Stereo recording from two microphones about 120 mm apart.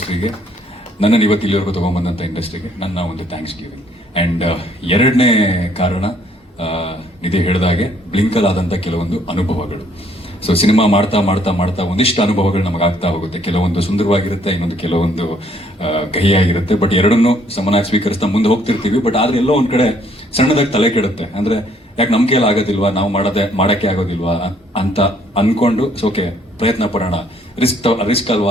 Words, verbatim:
ಇಂಡಸ್ಟ್ರಿಗೆ ನನ್ನನ್ನು ಇವತ್ತು ಇಲ್ಲಿವರೆಗೂ ತೊಗೊಂಬಂದಂಥ ಇಂಡಸ್ಟ್ರಿಗೆ ನನ್ನ ಒಂದು ಥ್ಯಾಂಕ್ಸ್ ಗಿವಿಂಗ್. ಆ್ಯಂಡ್ ಎರಡನೇ ಕಾರಣ ನಿಧಿ ಹೇಳಿದಾಗೆ ಬ್ಲಿಂಕಲಾದಂಥ ಕೆಲವೊಂದು ಅನುಭವಗಳು. ಸೊ ಸಿನಿಮಾ ಮಾಡ್ತಾ ಮಾಡ್ತಾ ಮಾಡ್ತಾ ಒಂದಿಷ್ಟು ಅನುಭವಗಳು ನಮಗಾಗ್ತಾ ಹೋಗುತ್ತೆ. ಕೆಲವೊಂದು ಸುಂದರವಾಗಿರುತ್ತೆ, ಇನ್ನೊಂದು ಕೆಲವೊಂದು ಕಹಿಯಾಗಿರುತ್ತೆ. ಬಟ್ ಎರಡನ್ನೂ ಸಮನಾಗಿ ಸ್ವೀಕರಿಸ್ತಾ ಮುಂದೆ ಹೋಗ್ತಿರ್ತೀವಿ. ಬಟ್ ಆದ್ರೆ ಎಲ್ಲೋ ಒಂದ್ ಕಡೆ ಸಣ್ಣದಾಗಿ ತಲೆ ಕೆಡುತ್ತೆ. ಅಂದ್ರೆ ಯಾಕೆ ನಮ್ ಕೈಯಲ್ಲಿ ಆಗೋದಿಲ್ವಾ, ನಾವು ಮಾಡೋದೇ ಮಾಡಕ್ಕೆ ಆಗೋದಿಲ್ವಾ ಅಂತ ಅನ್ಕೊಂಡು ಓಕೆ ಪ್ರಯತ್ನ ಪಡೋಣ, ರಿಸ್ಕ್ ರಿಸ್ಕ್ ಅಲ್ವಾ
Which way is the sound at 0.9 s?
55° left (ahead or behind).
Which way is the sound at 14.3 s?
55° left (ahead or behind).